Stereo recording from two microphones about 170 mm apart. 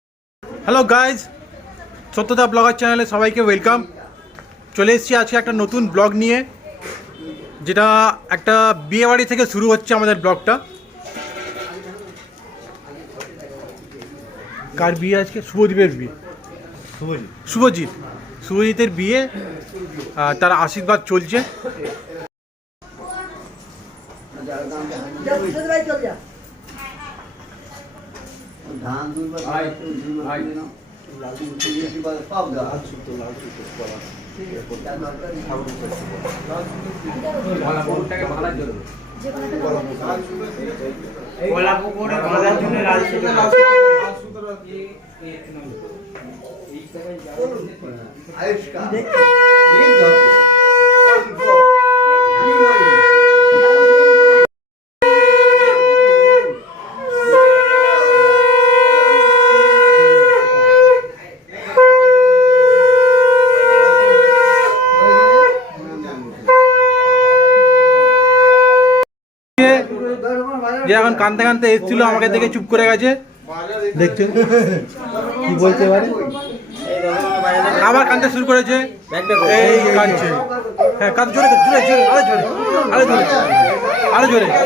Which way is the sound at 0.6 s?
Centre (ahead or behind).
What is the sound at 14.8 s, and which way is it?
Speech, 15° left (ahead or behind).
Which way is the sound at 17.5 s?
5° right (ahead or behind).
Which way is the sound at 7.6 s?
Centre (ahead or behind).